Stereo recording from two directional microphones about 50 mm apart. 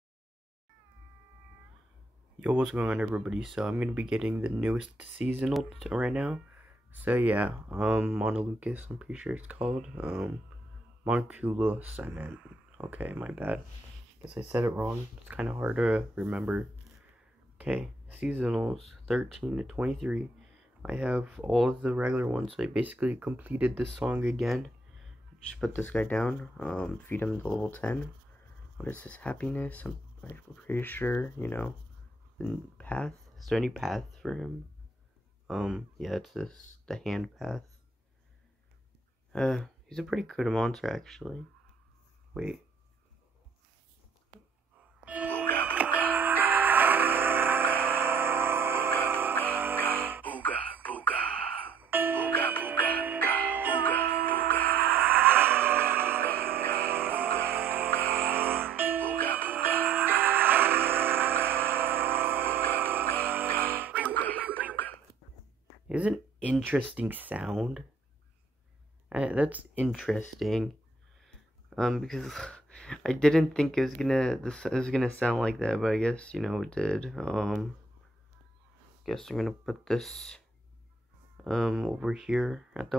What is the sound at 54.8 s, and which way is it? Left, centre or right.
Music, right.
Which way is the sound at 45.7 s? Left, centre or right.
Right.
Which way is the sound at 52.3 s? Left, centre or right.
Left.